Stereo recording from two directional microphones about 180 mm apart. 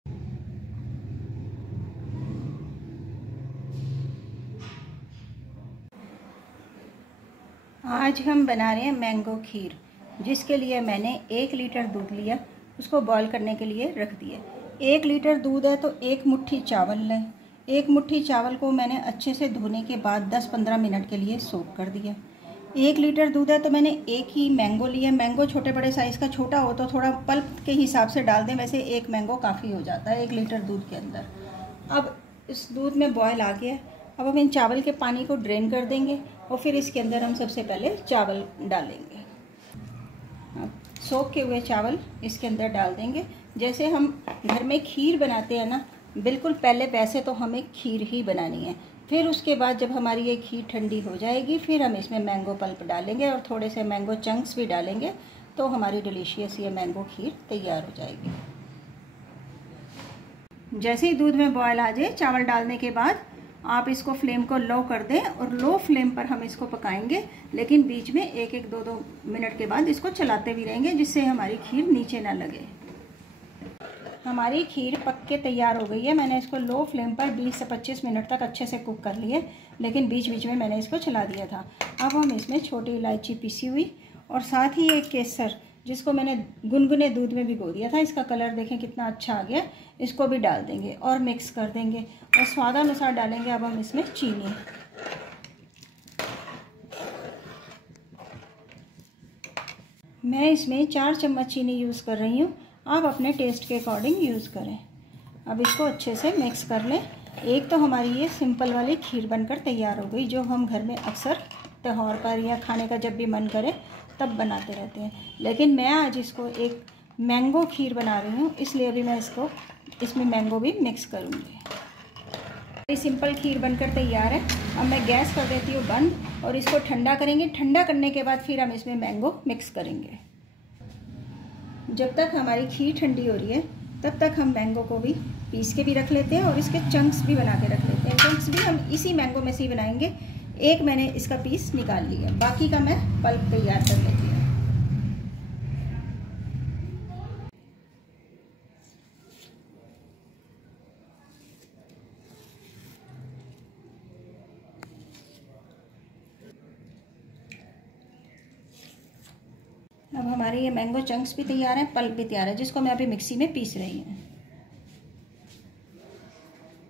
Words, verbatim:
आज हम बना रहे हैं मैंगो खीर, जिसके लिए मैंने एक लीटर दूध लिया, उसको बॉईल करने के लिए रख दिया। एक लीटर दूध है तो एक मुट्ठी चावल लें। एक मुट्ठी चावल को मैंने अच्छे से धोने के बाद दस पंद्रह मिनट के लिए सोक कर दिया। एक लीटर दूध है तो मैंने एक ही मैंगो लिया। मैंगो छोटे बड़े साइज़ का, छोटा हो तो थोड़ा पल्प के हिसाब से डाल दें, वैसे एक मैंगो काफ़ी हो जाता है एक लीटर दूध के अंदर। अब इस दूध में बॉयल आ गया, अब हम इन चावल के पानी को ड्रेन कर देंगे और फिर इसके अंदर हम सबसे पहले चावल डालेंगे। अब सोख के हुए चावल इसके अंदर डाल देंगे। जैसे हम घर में खीर बनाते हैं ना, बिल्कुल पहले वैसे तो हमें खीर ही बनानी है। फिर उसके बाद जब हमारी ये खीर ठंडी हो जाएगी, फिर हम इसमें मैंगो पल्प डालेंगे और थोड़े से मैंगो चंक्स भी डालेंगे, तो हमारी डिलीशियस ये मैंगो खीर तैयार हो जाएगी। जैसे ही दूध में बॉयल आ जाए, चावल डालने के बाद आप इसको फ्लेम को लो कर दें और लो फ्लेम पर हम इसको पकाएंगे, लेकिन बीच में एक एक दो दो मिनट के बाद इसको चलाते भी रहेंगे, जिससे हमारी खीर नीचे ना लगे। हमारी खीर पक के तैयार हो गई है। मैंने इसको लो फ्लेम पर बीस से पच्चीस मिनट तक अच्छे से कुक कर लिए, लेकिन बीच बीच में मैंने इसको चला दिया था। अब हम इसमें छोटी इलायची पीसी हुई और साथ ही एक केसर, जिसको मैंने गुनगुने दूध में भिगो दिया था, इसका कलर देखें कितना अच्छा आ गया, इसको भी डाल देंगे और मिक्स कर देंगे और स्वादानुसार डालेंगे अब हम इसमें चीनी। मैं इसमें चार चम्मच चीनी यूज़ कर रही हूँ, आप अपने टेस्ट के अकॉर्डिंग यूज़ करें। अब इसको अच्छे से मिक्स कर लें। एक तो हमारी ये सिंपल वाली खीर बनकर तैयार हो गई, जो हम घर में अक्सर त्योहार पर या खाने का जब भी मन करे तब बनाते रहते हैं। लेकिन मैं आज इसको एक मैंगो खीर बना रही हूँ, इसलिए अभी मैं इसको इसमें मैंगो भी मिक्स करूँगी। ये सिंपल खीर बनकर तैयार है। अब मैं गैस कर देती हूँ बंद और इसको ठंडा करेंगे। ठंडा करने के बाद फिर हम इसमें मैंगो मिक्स करेंगे। जब तक हमारी खीर ठंडी हो रही है, तब तक हम मैंगो को भी पीस के भी रख लेते हैं और इसके चंक्स भी बना के रख लेते हैं। चंक्स भी हम इसी मैंगो में से ही बनाएंगे। एक मैंने इसका पीस निकाल लिया, बाकी का मैं पल्प तैयार कर लेती हूँ। अब हमारे ये मैंगो चंक्स भी तैयार हैं, पल्प भी तैयार है, जिसको मैं अभी मिक्सी में पीस रही हूँ।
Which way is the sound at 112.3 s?
35° left (ahead or behind).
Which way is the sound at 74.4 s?
25° left (ahead or behind).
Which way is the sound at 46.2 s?
15° left (ahead or behind).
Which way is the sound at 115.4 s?
30° left (ahead or behind).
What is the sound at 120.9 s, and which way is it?
A woman's voice, 30° left (ahead or behind).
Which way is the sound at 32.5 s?
50° left (ahead or behind).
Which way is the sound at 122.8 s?
30° left (ahead or behind).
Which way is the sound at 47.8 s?
25° left (ahead or behind).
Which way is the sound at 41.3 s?
25° left (ahead or behind).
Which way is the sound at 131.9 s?
65° left (ahead or behind).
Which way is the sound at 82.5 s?
30° left (ahead or behind).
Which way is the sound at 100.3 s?
45° left (ahead or behind).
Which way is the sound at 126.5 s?
30° left (ahead or behind).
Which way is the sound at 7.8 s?
5° left (ahead or behind).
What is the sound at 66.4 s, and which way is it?
A woman's voice, 5° left (ahead or behind).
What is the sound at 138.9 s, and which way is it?
A woman's voice, 60° left (ahead or behind).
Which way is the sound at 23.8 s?
40° left (ahead or behind).